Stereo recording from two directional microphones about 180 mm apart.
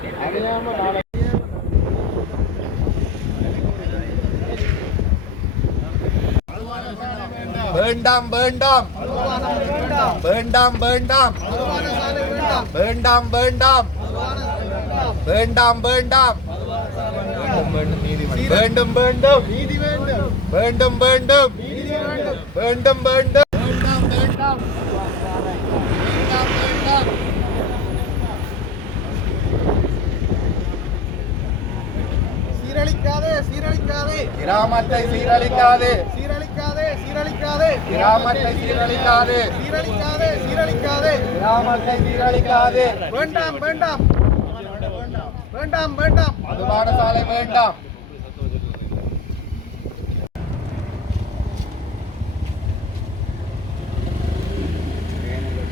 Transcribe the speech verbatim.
வேண்டாம் வேண்டாம் வேண்டாம் வேண்டாம் வேண்டாம் வேண்டாம் வேண்டாம் வேண்டாம் வேண்டும் வேண்டும் நீதி வேண்டும் வேண்டும் வேண்டும் நீதி வேண்டும் வேண்டும் வேண்டும் வேண்டாம் வேண்டாம் வேண்டாம் வேண்டாம் சீரழிக்காதே சீரழிக்காதே கிராமத்தை சீரழிக்காதே சீரழிக்காதே சீரழிக்காதே கிராமத்தை சீரழிக்காதே சீரழிக்காதே சீரழிக்காதே கிராமத்தை சீரழிக்காதே வேண்டாம் வேண்டாம் வேண்டாம் வேண்டாம் மதுபான சாலை வேண்டாம்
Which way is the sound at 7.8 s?
20° left (ahead or behind).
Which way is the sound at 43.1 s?
5° left (ahead or behind).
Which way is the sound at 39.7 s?
5° left (ahead or behind).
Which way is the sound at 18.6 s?
20° left (ahead or behind).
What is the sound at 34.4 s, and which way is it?
Speech, 10° left (ahead or behind).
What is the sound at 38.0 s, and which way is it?
Speech, 20° left (ahead or behind).